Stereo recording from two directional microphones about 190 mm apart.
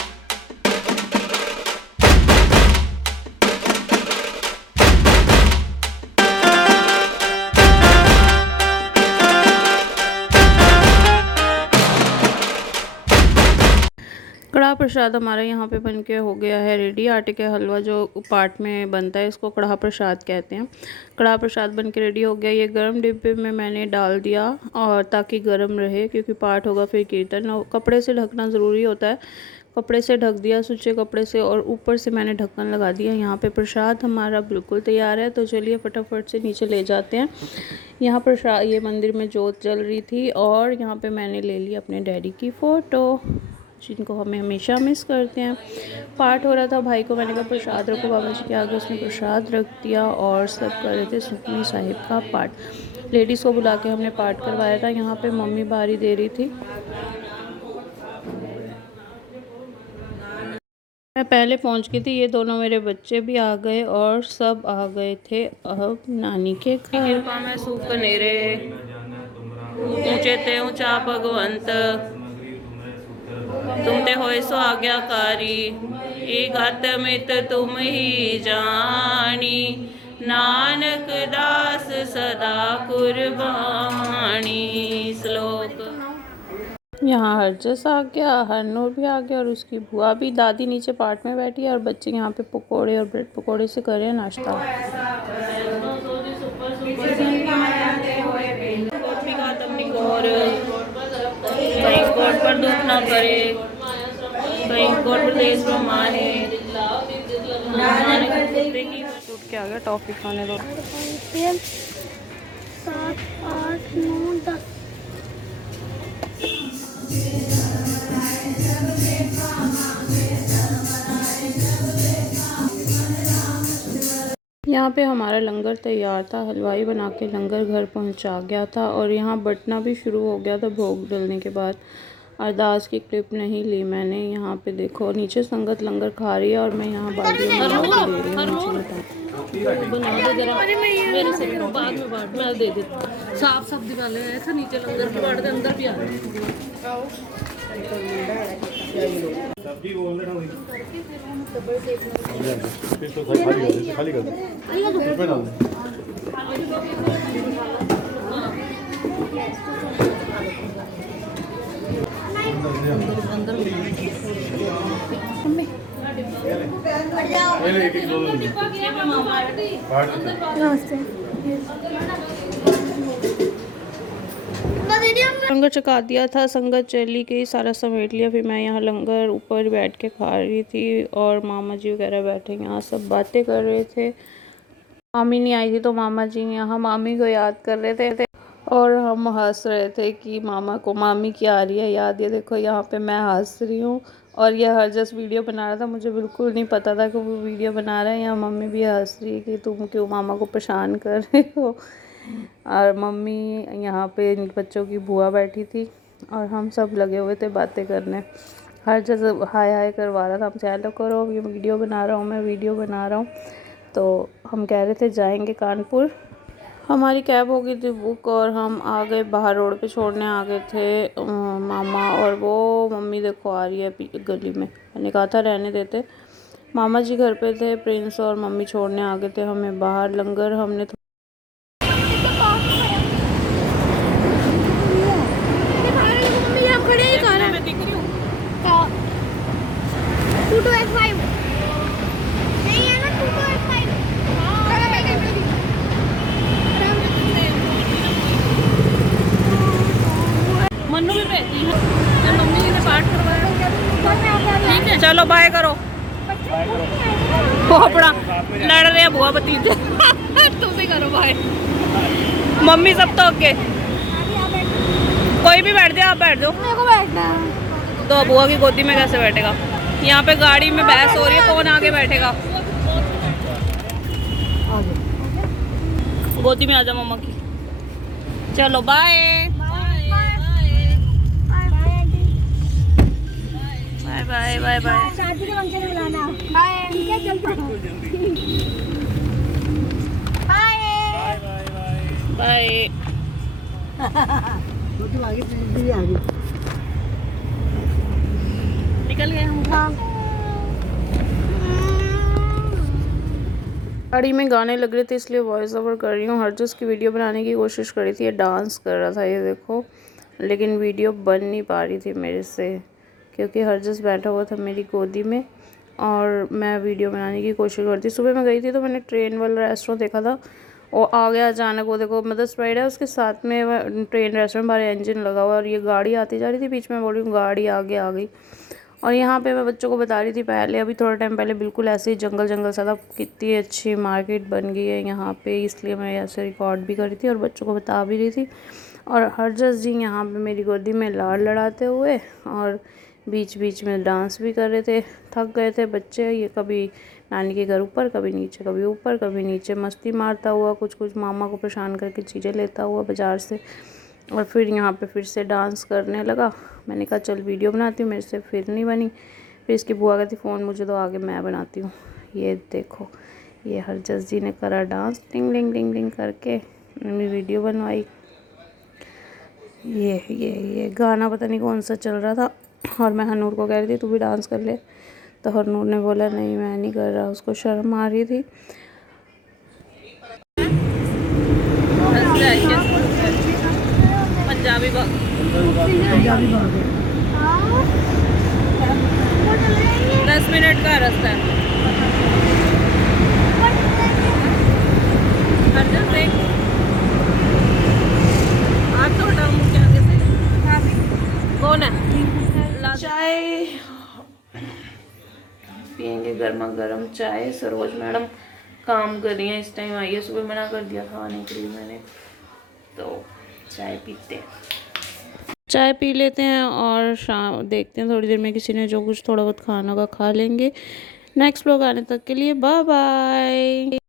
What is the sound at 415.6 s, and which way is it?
Speech, 55° left (ahead or behind).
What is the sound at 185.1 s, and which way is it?
A woman's voice, 20° left (ahead or behind).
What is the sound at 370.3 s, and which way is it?
Speech, 50° left (ahead or behind).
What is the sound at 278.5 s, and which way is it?
Speech, 40° right (ahead or behind).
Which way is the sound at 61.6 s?
30° left (ahead or behind).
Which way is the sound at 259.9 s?
40° right (ahead or behind).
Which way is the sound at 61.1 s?
40° left (ahead or behind).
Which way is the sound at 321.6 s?
15° left (ahead or behind).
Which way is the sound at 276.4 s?
35° right (ahead or behind).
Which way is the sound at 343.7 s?
5° left (ahead or behind).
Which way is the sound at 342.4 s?
15° left (ahead or behind).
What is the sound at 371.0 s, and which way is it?
A woman's voice, 10° left (ahead or behind).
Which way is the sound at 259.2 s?
10° right (ahead or behind).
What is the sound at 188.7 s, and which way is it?
A woman's voice, 25° left (ahead or behind).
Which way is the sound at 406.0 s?
Centre (ahead or behind).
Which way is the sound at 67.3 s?
15° right (ahead or behind).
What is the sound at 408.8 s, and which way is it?
A woman's voice, 5° right (ahead or behind).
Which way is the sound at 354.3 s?
10° left (ahead or behind).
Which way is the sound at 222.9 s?
15° left (ahead or behind).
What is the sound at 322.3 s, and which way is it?
Speech, 5° left (ahead or behind).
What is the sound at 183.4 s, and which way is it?
Speech, 25° left (ahead or behind).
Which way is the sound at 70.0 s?
Centre (ahead or behind).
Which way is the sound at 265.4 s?
5° right (ahead or behind).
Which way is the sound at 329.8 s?
Centre (ahead or behind).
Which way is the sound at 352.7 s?
20° left (ahead or behind).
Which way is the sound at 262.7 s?
5° right (ahead or behind).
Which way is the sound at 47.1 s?
40° left (ahead or behind).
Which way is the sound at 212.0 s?
15° left (ahead or behind).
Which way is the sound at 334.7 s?
55° left (ahead or behind).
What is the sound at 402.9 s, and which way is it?
Female singing, 5° left (ahead or behind).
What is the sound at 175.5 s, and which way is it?
Speech, 50° left (ahead or behind).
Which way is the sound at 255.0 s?
5° right (ahead or behind).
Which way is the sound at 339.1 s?
15° left (ahead or behind).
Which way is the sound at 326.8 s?
10° left (ahead or behind).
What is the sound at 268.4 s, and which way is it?
Speech, 15° right (ahead or behind).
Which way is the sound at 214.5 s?
15° left (ahead or behind).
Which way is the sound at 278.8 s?
25° right (ahead or behind).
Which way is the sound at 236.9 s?
60° left (ahead or behind).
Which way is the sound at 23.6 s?
45° left (ahead or behind).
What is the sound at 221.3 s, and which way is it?
A woman's voice, 15° left (ahead or behind).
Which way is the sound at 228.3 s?
20° left (ahead or behind).